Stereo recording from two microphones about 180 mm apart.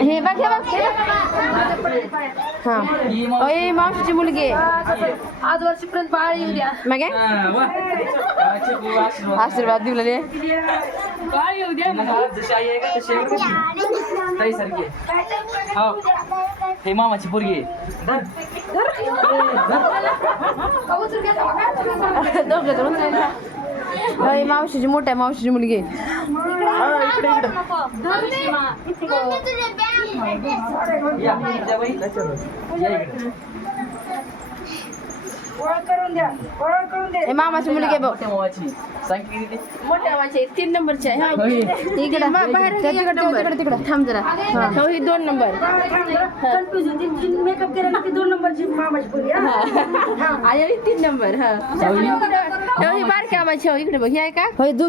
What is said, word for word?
हे बघ हे बघ हे बघ हा ओय मावशीची मुलगी आज वर्षीपर्यंत बाळ येऊ द्या मग आशीर्वाद दिले बाळ येऊ द्या जशी आई आहे का तशी ताई सारखी हो हे मामाची पोरगी दोघं जण अय मावशीची मोठ्या मावशीची मुलगी मामाची मुलगी बघ मोठ्या मामाची तीन नंबरची आहे तिकडं थांब जरा ही दोन नंबर मेकअप केला ती दोन नंबरची मामाची मुलगी आणि तीन नंबर हा ही बारक्या मामाची इकडे बघ ही आहे का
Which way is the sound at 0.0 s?
Centre (ahead or behind).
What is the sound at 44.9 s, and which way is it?
A woman's voice, 50° left (ahead or behind).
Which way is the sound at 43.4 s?
20° right (ahead or behind).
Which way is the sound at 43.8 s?
Centre (ahead or behind).